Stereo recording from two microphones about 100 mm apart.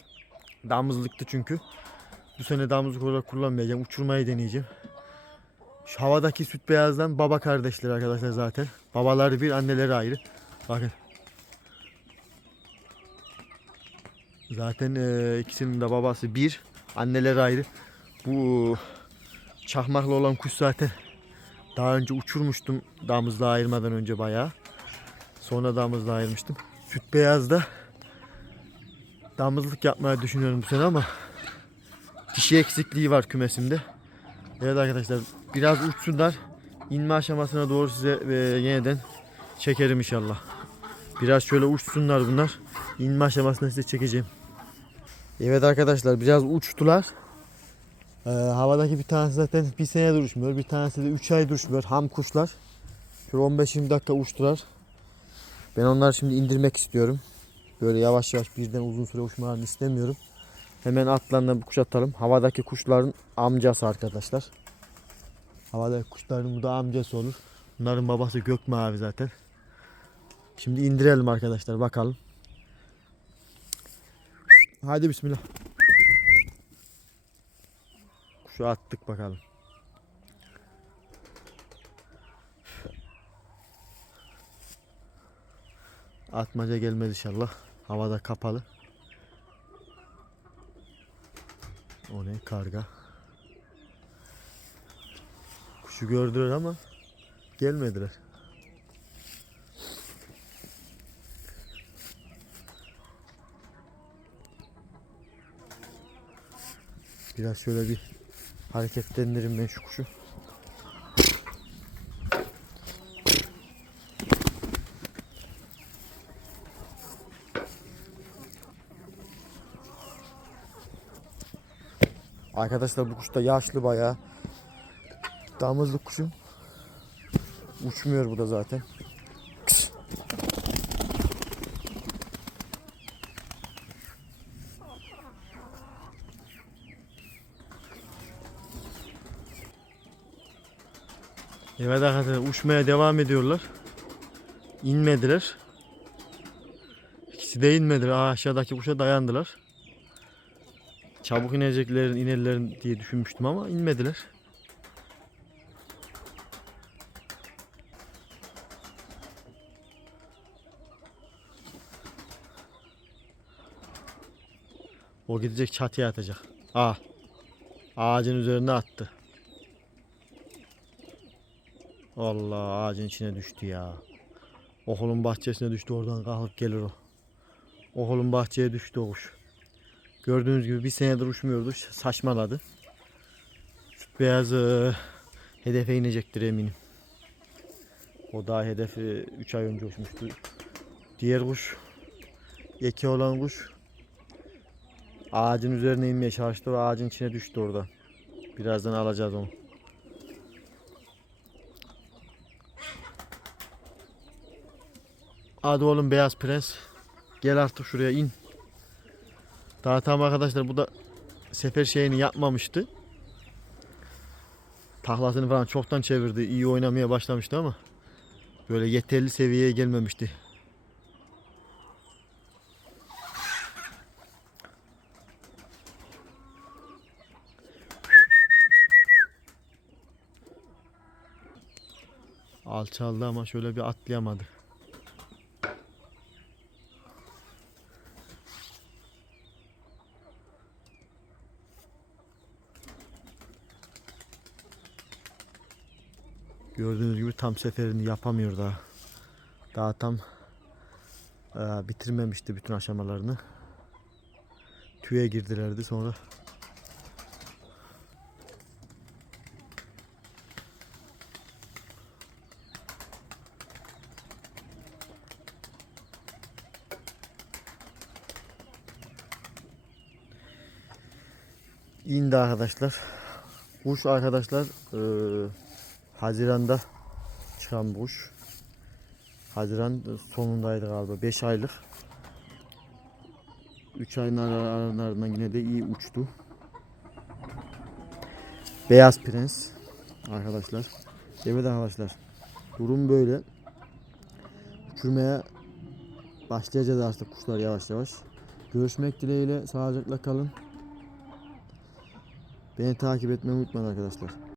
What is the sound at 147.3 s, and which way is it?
Speech, 15° right (ahead or behind).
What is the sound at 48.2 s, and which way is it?
Speech, 40° right (ahead or behind).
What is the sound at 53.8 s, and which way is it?
Speech, 55° right (ahead or behind).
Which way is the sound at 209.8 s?
15° right (ahead or behind).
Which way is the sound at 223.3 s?
30° left (ahead or behind).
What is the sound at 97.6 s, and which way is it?
Speech, 30° right (ahead or behind).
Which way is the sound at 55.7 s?
40° right (ahead or behind).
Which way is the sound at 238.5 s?
60° left (ahead or behind).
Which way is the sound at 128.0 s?
30° right (ahead or behind).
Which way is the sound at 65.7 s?
45° right (ahead or behind).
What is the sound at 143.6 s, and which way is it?
Bird, 30° left (ahead or behind).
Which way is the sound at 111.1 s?
55° right (ahead or behind).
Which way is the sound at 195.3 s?
20° right (ahead or behind).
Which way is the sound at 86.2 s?
20° right (ahead or behind).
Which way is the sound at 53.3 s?
20° right (ahead or behind).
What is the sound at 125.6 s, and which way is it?
Speech, 35° right (ahead or behind).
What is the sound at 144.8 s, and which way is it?
Speech, 15° right (ahead or behind).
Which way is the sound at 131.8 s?
45° right (ahead or behind).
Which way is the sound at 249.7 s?
45° right (ahead or behind).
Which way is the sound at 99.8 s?
45° right (ahead or behind).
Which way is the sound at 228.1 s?
20° right (ahead or behind).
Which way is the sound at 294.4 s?
30° right (ahead or behind).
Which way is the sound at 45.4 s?
5° left (ahead or behind).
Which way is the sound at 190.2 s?
Centre (ahead or behind).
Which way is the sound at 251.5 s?
35° right (ahead or behind).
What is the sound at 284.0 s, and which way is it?
A man's voice, 20° right (ahead or behind).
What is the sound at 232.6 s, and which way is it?
Speech, 10° right (ahead or behind).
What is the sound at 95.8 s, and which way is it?
Speech, 25° right (ahead or behind).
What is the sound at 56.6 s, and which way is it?
Speech, 25° right (ahead or behind).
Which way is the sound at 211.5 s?
15° right (ahead or behind).